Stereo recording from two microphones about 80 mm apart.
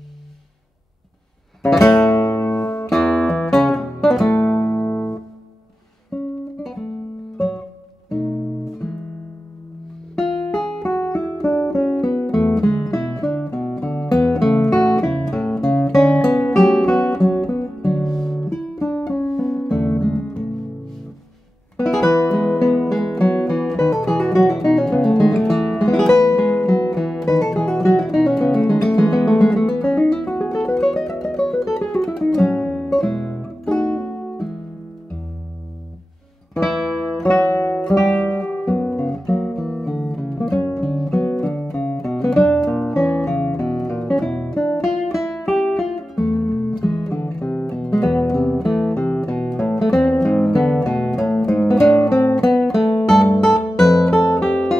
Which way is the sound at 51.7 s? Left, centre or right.
Centre.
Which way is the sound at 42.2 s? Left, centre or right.
Centre.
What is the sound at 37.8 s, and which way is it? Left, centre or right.
Music, centre.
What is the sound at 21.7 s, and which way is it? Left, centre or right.
Music, centre.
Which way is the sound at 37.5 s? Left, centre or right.
Left.